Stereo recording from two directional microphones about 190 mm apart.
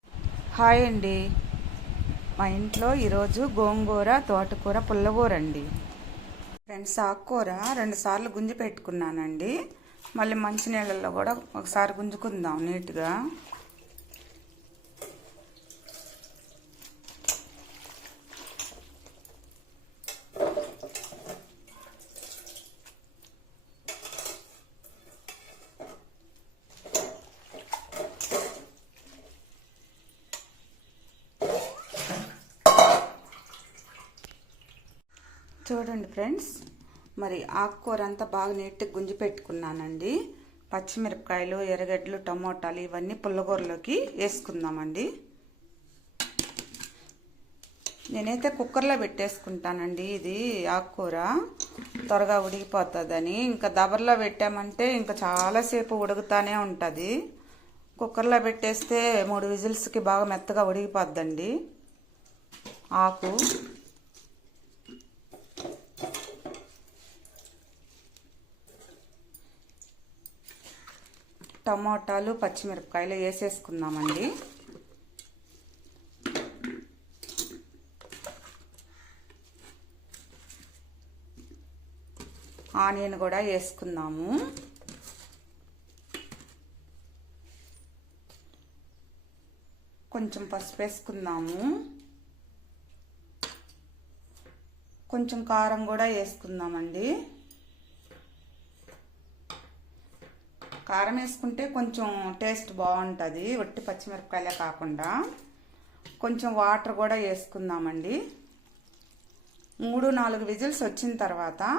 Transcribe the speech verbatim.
Hi అండి, మా ఇంట్లో ఈరోజు గోంగూర తోటకూర పుల్లగూర అండి. ఫ్రెండ్స్, ఆకుకూర రెండు సార్లు గుంజి పెట్టుకున్నానండి. మళ్ళీ మంచినీళ్ళల్లో కూడా ఒకసారి గుంజుకుందాం నీట్గా. చూడండి ఫ్రెండ్స్, మరి ఆకుకూర అంతా బాగా నీట్గా గుంజి పెట్టుకున్నానండి. పచ్చిమిరపకాయలు, ఎర్రగడ్డలు, టమోటాలు ఇవన్నీ పుల్లగూరలోకి వేసుకుందామండి. నేనైతే కుక్కర్లో పెట్టేసుకుంటానండి. ఇది ఆకుకూర త్వరగా ఉడికిపోతుందని. ఇంకా దబర్లో పెట్టామంటే ఇంకా చాలాసేపు ఉడుకుతానే ఉంటుంది. కుక్కర్లో పెట్టేస్తే మూడు విజిల్స్కి బాగా మెత్తగా ఉడికిపోద్దండి ఆకు. టమోటాలు, పచ్చిమిరపకాయలు వేసేసుకుందామండి. ఆనియన్ కూడా వేసుకుందాము. కొంచెం పసుపు వేసుకుందాము. కొంచెం కారం కూడా వేసుకుందామండి. కారం వేసుకుంటే కొంచెం టేస్ట్ బాగుంటుంది, ఒట్టి పచ్చిమిరపకాయలే కాకుండా. కొంచెం వాటర్ కూడా వేసుకుందామండి. మూడు నాలుగు విజిల్స్ వచ్చిన తర్వాత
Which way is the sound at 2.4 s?
10° right (ahead or behind).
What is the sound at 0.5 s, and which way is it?
Speech, 10° right (ahead or behind).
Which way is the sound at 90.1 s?
15° right (ahead or behind).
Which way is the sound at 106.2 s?
10° right (ahead or behind).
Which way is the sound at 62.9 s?
Centre (ahead or behind).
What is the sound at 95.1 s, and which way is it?
Speech, 15° right (ahead or behind).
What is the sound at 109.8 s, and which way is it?
Speech, 15° right (ahead or behind).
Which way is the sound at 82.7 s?
10° right (ahead or behind).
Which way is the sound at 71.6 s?
5° right (ahead or behind).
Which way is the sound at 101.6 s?
20° right (ahead or behind).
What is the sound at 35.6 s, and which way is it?
Speech, centre (ahead or behind).